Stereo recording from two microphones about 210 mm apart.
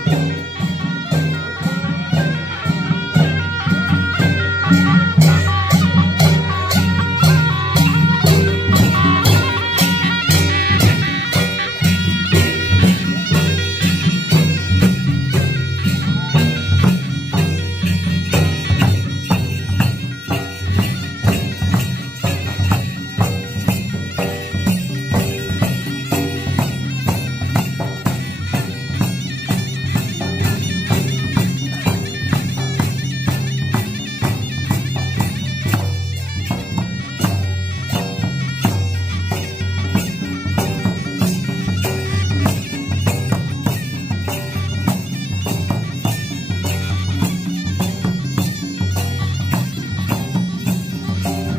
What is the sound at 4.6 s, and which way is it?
Music, 15° right (ahead or behind).